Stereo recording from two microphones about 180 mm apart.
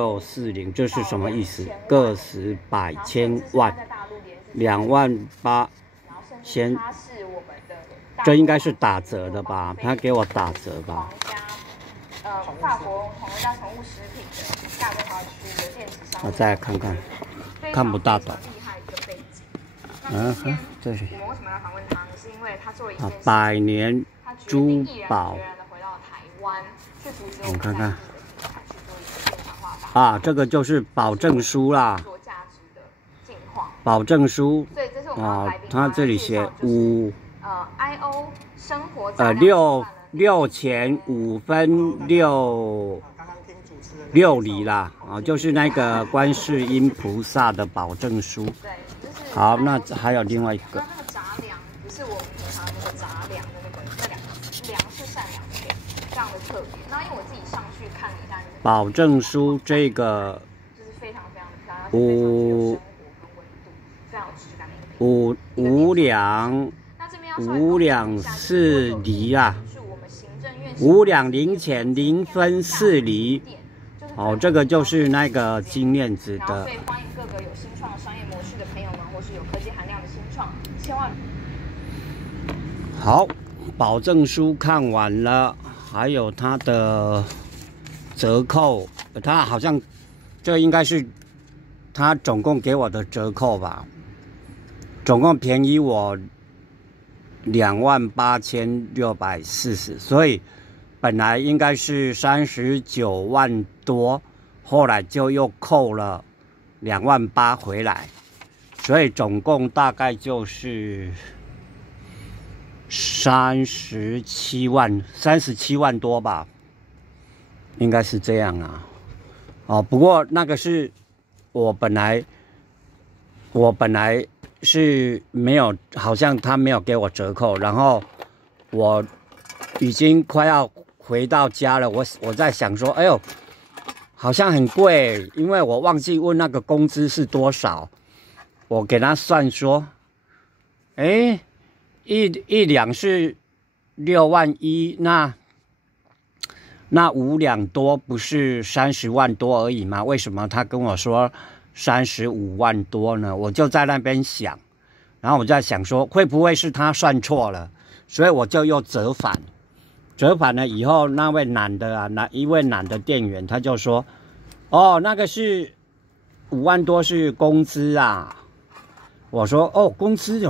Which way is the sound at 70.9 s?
5° right (ahead or behind).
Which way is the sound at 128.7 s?
15° right (ahead or behind).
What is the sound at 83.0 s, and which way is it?
Speech, 25° right (ahead or behind).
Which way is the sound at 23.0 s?
10° right (ahead or behind).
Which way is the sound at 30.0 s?
5° right (ahead or behind).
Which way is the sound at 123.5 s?
15° right (ahead or behind).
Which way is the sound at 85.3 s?
55° right (ahead or behind).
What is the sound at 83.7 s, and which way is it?
Speech, 45° right (ahead or behind).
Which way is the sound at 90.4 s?
20° right (ahead or behind).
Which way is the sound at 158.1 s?
20° right (ahead or behind).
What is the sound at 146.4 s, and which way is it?
Speech, 5° right (ahead or behind).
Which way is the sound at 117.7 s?
15° right (ahead or behind).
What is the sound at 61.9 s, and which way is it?
Speech, 5° right (ahead or behind).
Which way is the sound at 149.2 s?
5° right (ahead or behind).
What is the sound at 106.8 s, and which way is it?
Speech, 15° right (ahead or behind).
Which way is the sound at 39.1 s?
5° right (ahead or behind).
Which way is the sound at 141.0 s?
Centre (ahead or behind).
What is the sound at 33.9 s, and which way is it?
Speech, 5° right (ahead or behind).